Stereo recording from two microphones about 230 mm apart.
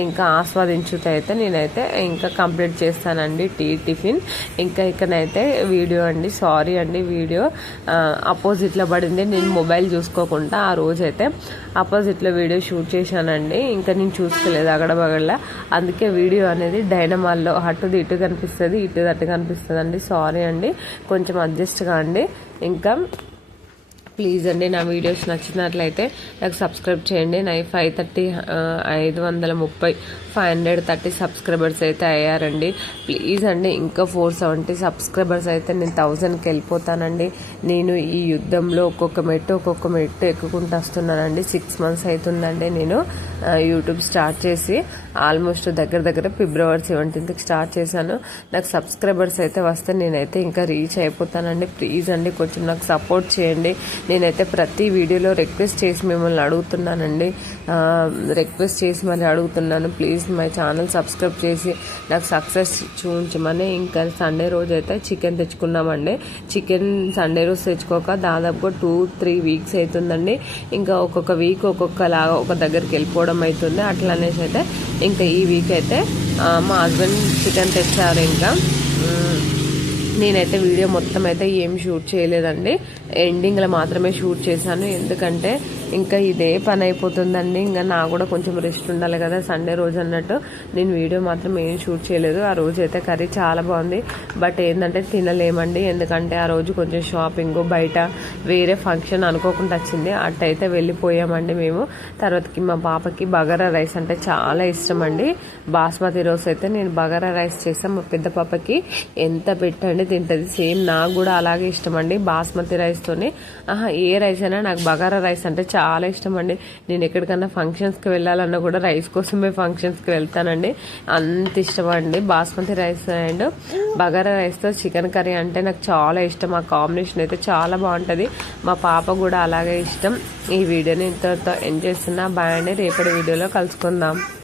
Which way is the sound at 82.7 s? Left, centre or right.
Right.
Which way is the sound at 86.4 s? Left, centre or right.
Centre.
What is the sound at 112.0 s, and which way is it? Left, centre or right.
A woman's voice, centre.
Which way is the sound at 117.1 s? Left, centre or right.
Centre.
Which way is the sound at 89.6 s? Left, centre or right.
Centre.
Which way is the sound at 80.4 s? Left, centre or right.
Centre.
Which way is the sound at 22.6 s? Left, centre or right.
Centre.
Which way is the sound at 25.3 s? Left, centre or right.
Centre.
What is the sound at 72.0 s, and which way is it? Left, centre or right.
Speech, centre.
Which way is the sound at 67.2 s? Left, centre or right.
Centre.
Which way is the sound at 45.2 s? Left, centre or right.
Centre.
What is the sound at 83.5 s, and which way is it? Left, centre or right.
A woman's voice, centre.